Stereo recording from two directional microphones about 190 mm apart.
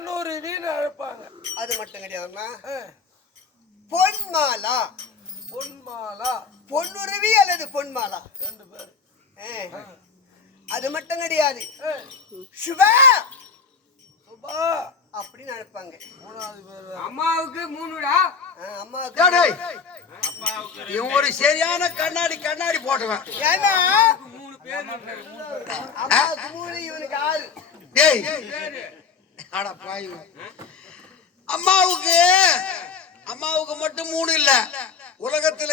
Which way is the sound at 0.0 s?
20° right (ahead or behind).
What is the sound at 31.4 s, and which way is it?
Speech, 5° left (ahead or behind).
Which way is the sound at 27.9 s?
5° left (ahead or behind).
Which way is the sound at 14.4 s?
15° right (ahead or behind).